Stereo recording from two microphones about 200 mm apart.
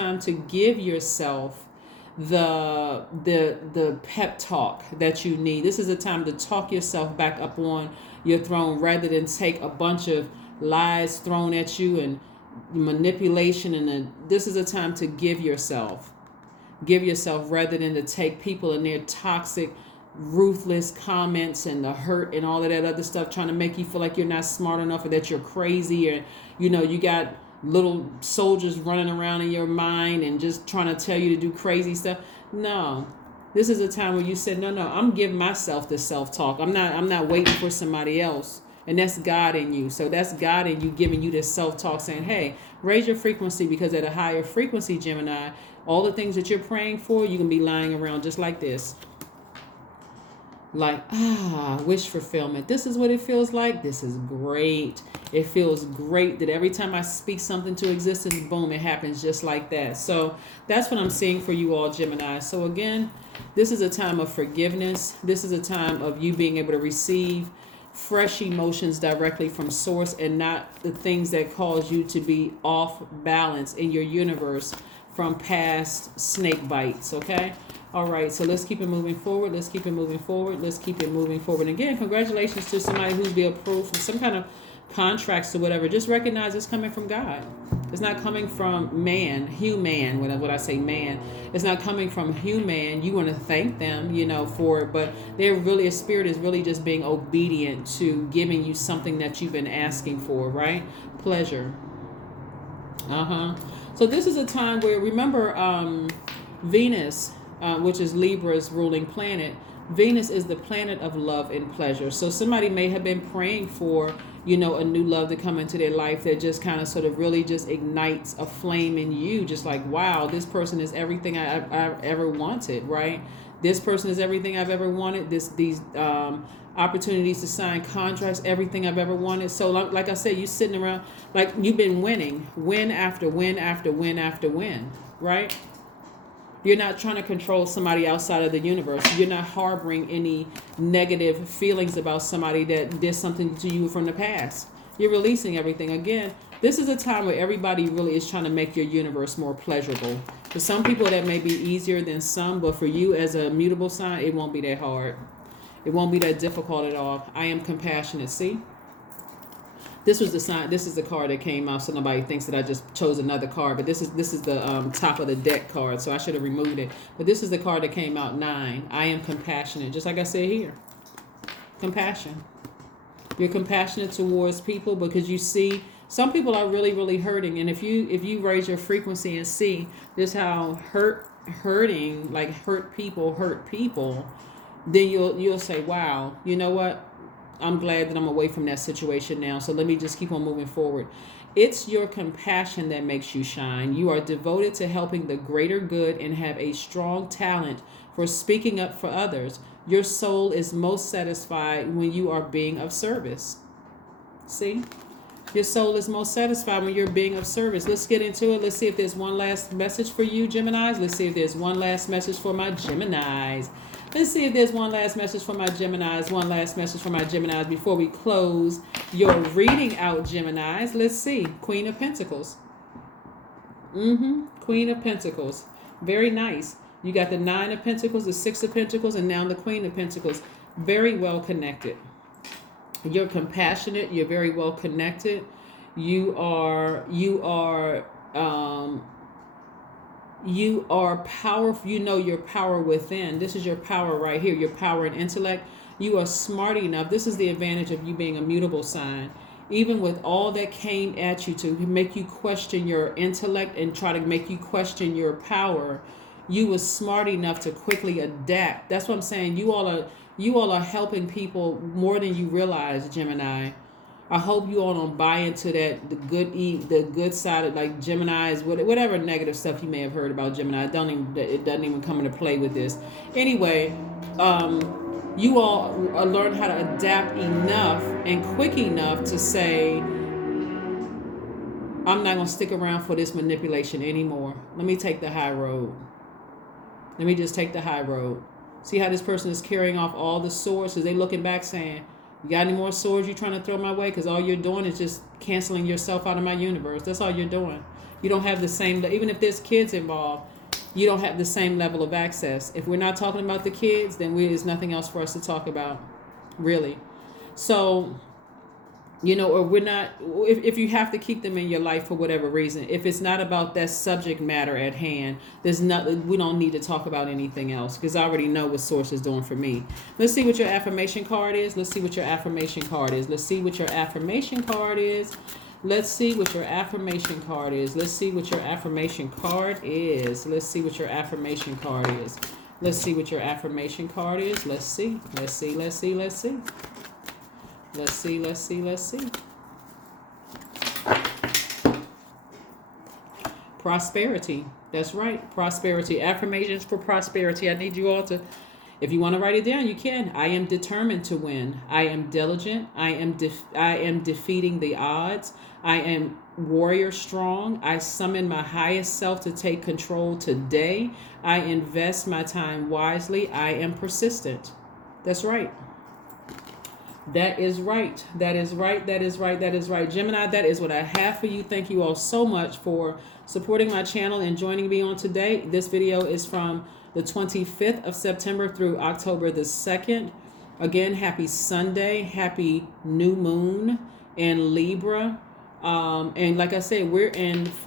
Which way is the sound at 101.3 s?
30° left (ahead or behind).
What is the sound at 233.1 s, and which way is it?
Speech, 35° left (ahead or behind).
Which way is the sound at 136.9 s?
30° left (ahead or behind).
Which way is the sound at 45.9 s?
30° left (ahead or behind).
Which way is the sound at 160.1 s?
35° left (ahead or behind).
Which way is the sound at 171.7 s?
30° left (ahead or behind).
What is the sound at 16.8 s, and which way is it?
Speech, 30° left (ahead or behind).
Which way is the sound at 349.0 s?
30° left (ahead or behind).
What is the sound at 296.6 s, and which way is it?
Speech, 30° left (ahead or behind).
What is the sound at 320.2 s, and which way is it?
Speech, 35° left (ahead or behind).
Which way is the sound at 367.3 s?
30° left (ahead or behind).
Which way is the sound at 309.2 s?
35° left (ahead or behind).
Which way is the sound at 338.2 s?
30° left (ahead or behind).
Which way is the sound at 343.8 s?
30° left (ahead or behind).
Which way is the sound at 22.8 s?
30° left (ahead or behind).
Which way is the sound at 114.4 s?
30° left (ahead or behind).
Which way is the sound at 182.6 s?
30° left (ahead or behind).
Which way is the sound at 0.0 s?
30° left (ahead or behind).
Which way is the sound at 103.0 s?
30° left (ahead or behind).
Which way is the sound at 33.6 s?
30° left (ahead or behind).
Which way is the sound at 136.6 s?
35° left (ahead or behind).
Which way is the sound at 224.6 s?
30° left (ahead or behind).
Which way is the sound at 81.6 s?
30° left (ahead or behind).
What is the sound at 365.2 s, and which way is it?
Speech, 35° left (ahead or behind).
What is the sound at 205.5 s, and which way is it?
Speech, 35° left (ahead or behind).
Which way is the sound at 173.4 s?
30° left (ahead or behind).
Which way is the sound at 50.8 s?
30° left (ahead or behind).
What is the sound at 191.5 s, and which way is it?
Speech, 30° left (ahead or behind).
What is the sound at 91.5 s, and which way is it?
A woman's voice, 30° left (ahead or behind).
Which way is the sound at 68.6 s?
40° left (ahead or behind).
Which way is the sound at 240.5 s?
30° left (ahead or behind).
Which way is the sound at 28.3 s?
30° left (ahead or behind).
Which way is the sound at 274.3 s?
35° left (ahead or behind).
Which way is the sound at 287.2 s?
30° left (ahead or behind).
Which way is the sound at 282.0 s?
30° left (ahead or behind).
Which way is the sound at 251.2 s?
30° left (ahead or behind).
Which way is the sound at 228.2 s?
35° left (ahead or behind).